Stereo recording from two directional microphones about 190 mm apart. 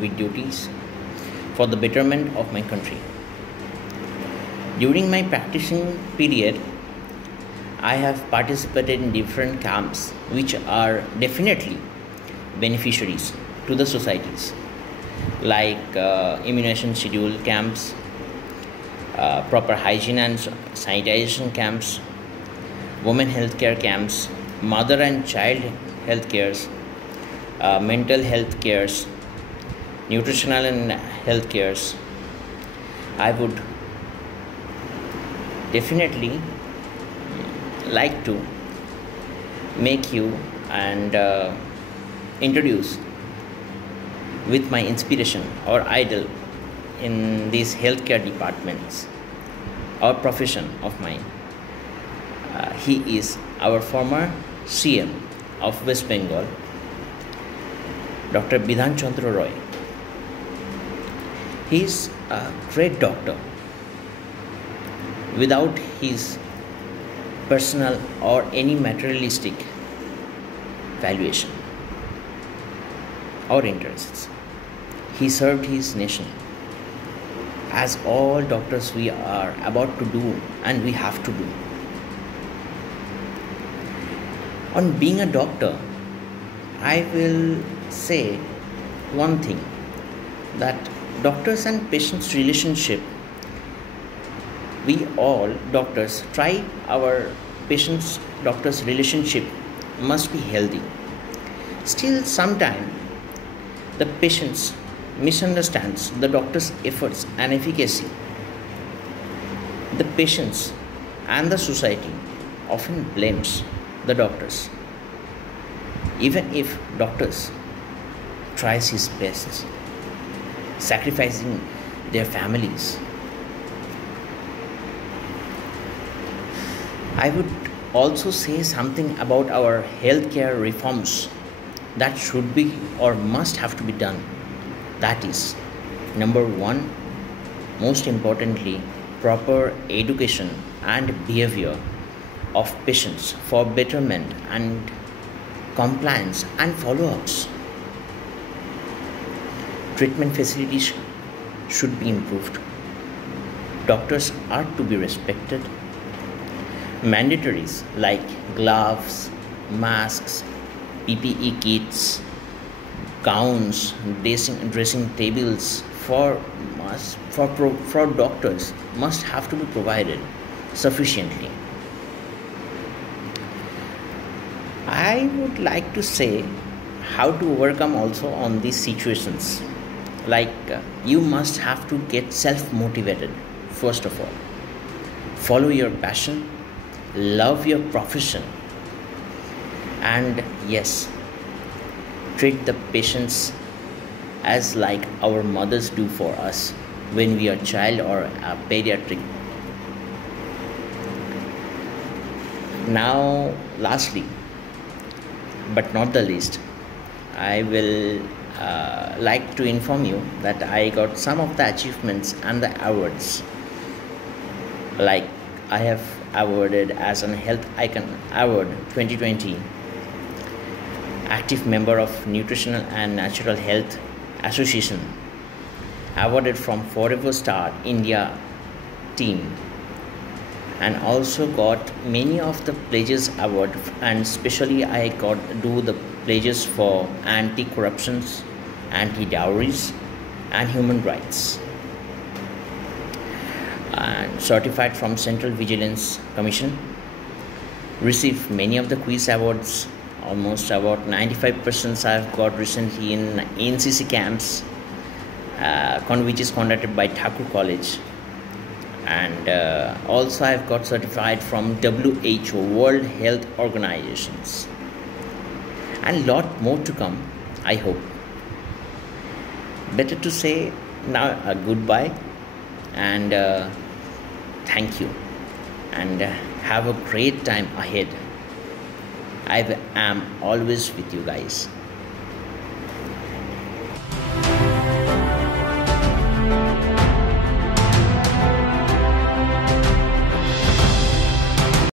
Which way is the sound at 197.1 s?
20° right (ahead or behind).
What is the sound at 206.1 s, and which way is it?
Speech, 20° right (ahead or behind).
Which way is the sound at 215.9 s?
15° right (ahead or behind).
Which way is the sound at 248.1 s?
20° right (ahead or behind).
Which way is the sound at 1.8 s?
40° left (ahead or behind).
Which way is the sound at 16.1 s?
35° left (ahead or behind).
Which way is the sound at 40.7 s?
40° left (ahead or behind).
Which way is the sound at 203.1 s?
10° left (ahead or behind).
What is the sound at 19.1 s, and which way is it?
Speech, 40° left (ahead or behind).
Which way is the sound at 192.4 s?
20° right (ahead or behind).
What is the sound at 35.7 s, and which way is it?
A man's voice, 40° left (ahead or behind).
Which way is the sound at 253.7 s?
15° right (ahead or behind).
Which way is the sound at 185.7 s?
20° right (ahead or behind).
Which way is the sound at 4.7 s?
35° left (ahead or behind).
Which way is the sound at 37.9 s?
20° right (ahead or behind).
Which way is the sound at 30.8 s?
35° left (ahead or behind).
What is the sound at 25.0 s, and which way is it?
A man's voice, 40° left (ahead or behind).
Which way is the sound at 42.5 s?
15° right (ahead or behind).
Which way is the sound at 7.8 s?
40° left (ahead or behind).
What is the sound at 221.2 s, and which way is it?
A man's voice, 15° right (ahead or behind).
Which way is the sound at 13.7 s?
20° right (ahead or behind).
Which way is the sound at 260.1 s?
20° right (ahead or behind).